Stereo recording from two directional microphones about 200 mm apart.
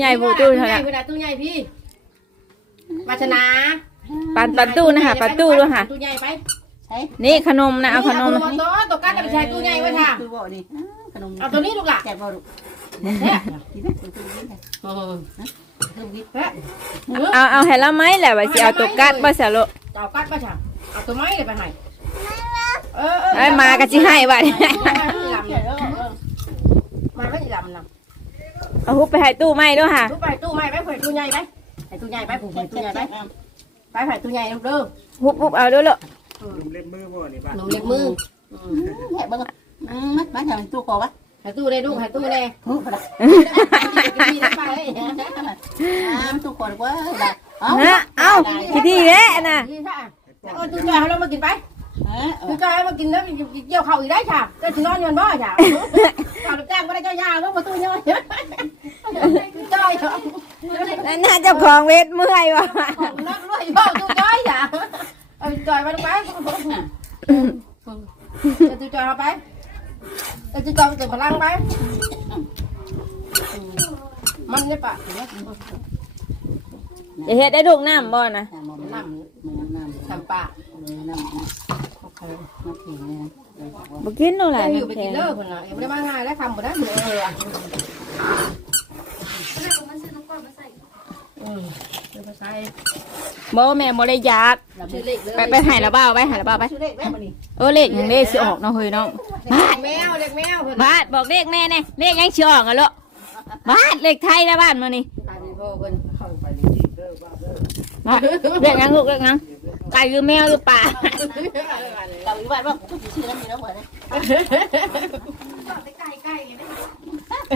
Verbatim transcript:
ใหญ่บูตู้เท่านั้นตู้ใหญ่พี่ปัชนาปันปันตู้นะคะปันตู้ด้วยค่ะตู้ใหญ่ไปนี่ขนมนะเอาขนมตัวตัวกันจะไปใช้ตู้ใหญ่ไว้ค่ะเอาตัวนี้ลูกหล่ะแจกบ่ลูกเอาเอาให้ละไม้แหละว่าสิเอาตัวกัดบ่ซะลูกเอากัดบ่จ้ะเอาตัวไม้เลยไปให้เออเออมาก็สิให้ว่ามาไม่ลำลำเอาฮุบไปให้ตู้ไม้ด้วยค่ะฮุบไปตู้ไม้ไปเผยตู้ใหญ่ไปให้ตู้ใหญ่ไปผูกให้ตู้ใหญ่ไปไปเผยตู้ใหญ่ลูกเด้อฮุบฮุบเอาด้วยลูกหนุ่มเล็บมือบ่นี่บ้านหนุ่มเล็บมือแหะเบิ่งมัดมัดให้ตู้คอปะให้ตู้ได้ลูกให้ตู้ได้ฮู้บ่ล่ะกินได้ไปอ้ามตู้คอดีกว่าเอาเอาขี้ที่แหละน่ะเออตู้จอยเฮาลงมากินไปตู้จอยมากินแล้วเกี่ยวข้าวอีกได้จ้ะจะสินอนอยู่บ่จ้ะข้าวจ้างบ่ได้เจ้ายาวลงมาตู้ย่อยตู้จอยนั่นน่าเจ้าของเวทเมื่อยว่ะนอนรวยบ่ตู้จอยจ้ะเออจอยมาลงไปจะตู้จอยเอาไปเออตู้จอยเกิดพลังไปมันได้ปะจะเฮ็ดได้ลูกน้ำบ่นะน้ำน้ำน้ำปลาน้ำโอเคน้ำแข็งบ่กินโน่นแหละอยู่ไปกินเลิกคนละยังไม่ได้มาง่ายแล้วคำบ่ได้เหมือนเออบ่แม่บ่ได้ยากไปไปหายละเบ้าไปหายละเบ้าไปเออเลขยังเลขสิออกเนาะเฮ้ยน้องแมวเลขแมวบาทบอกเลขแม่เนี่ยเลขยังสิออกอ่ะลูกบาทเลขไทยนะบ้านมานี่บาทเลขยังลูกเลขยังไก่หรือแมวหรือป่าไก่หรือบ้านบ้างชื่อนั้นมีแล้วเหมือนไก่ไก่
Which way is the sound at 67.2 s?
10° left (ahead or behind).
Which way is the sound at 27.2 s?
15° right (ahead or behind).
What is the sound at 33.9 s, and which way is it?
Speech, 10° right (ahead or behind).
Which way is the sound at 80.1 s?
25° right (ahead or behind).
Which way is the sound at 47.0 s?
20° left (ahead or behind).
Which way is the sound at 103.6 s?
30° left (ahead or behind).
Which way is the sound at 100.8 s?
40° left (ahead or behind).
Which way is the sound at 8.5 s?
25° right (ahead or behind).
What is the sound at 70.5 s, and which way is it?
Speech, 15° right (ahead or behind).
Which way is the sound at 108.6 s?
30° left (ahead or behind).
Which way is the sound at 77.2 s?
20° left (ahead or behind).